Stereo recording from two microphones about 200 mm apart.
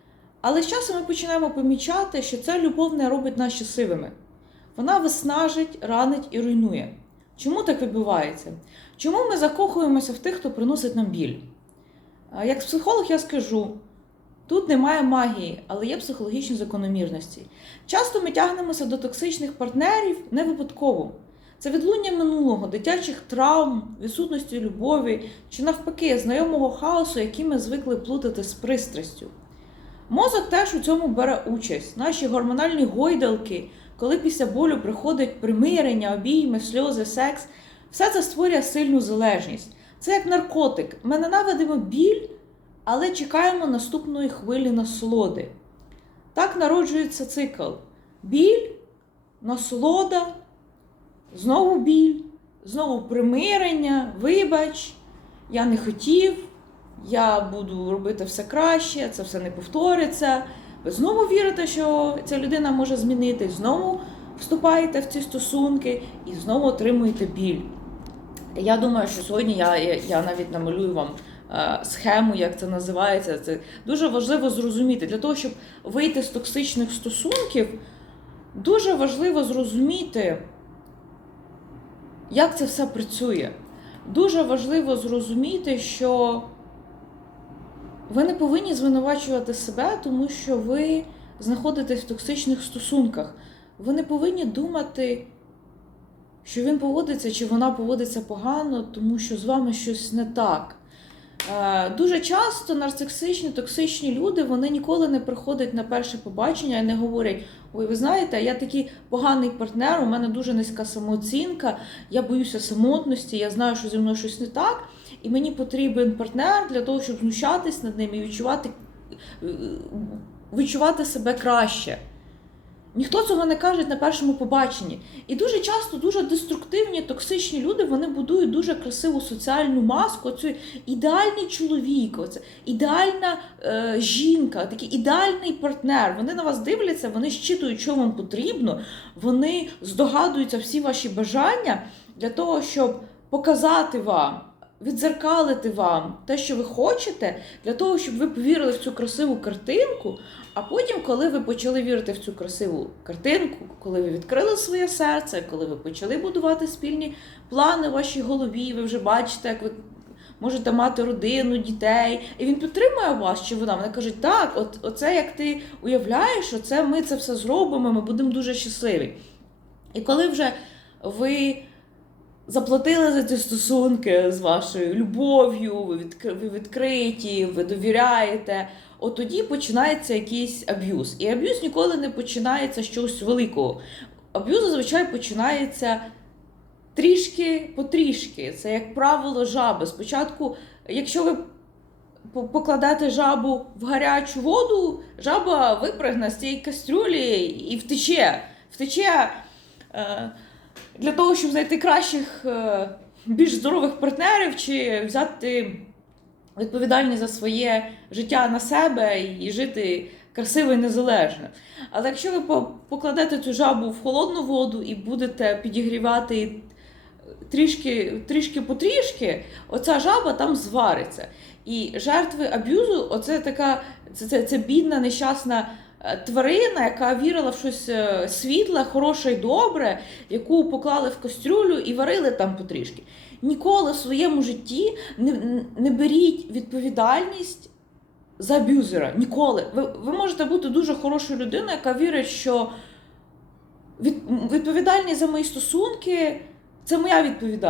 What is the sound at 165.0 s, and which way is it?
Speech, 5° right (ahead or behind).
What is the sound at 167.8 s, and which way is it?
A woman's voice, 5° right (ahead or behind).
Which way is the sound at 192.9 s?
5° right (ahead or behind).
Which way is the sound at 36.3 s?
65° left (ahead or behind).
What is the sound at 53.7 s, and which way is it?
A woman's voice, 65° left (ahead or behind).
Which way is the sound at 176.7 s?
5° right (ahead or behind).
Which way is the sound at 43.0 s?
65° left (ahead or behind).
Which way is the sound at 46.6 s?
65° left (ahead or behind).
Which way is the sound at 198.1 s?
5° right (ahead or behind).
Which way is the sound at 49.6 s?
65° left (ahead or behind).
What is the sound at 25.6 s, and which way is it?
Speech, 65° left (ahead or behind).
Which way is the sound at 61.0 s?
65° left (ahead or behind).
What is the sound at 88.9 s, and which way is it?
Speech, 5° right (ahead or behind).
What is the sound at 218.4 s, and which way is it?
A woman's voice, 70° left (ahead or behind).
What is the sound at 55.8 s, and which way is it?
A woman's voice, 65° left (ahead or behind).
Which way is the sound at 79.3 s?
5° right (ahead or behind).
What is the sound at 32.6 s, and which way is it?
Speech, 70° left (ahead or behind).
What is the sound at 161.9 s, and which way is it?
Speech, 70° left (ahead or behind).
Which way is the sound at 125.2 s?
10° right (ahead or behind).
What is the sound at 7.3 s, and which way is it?
A woman's voice, 70° left (ahead or behind).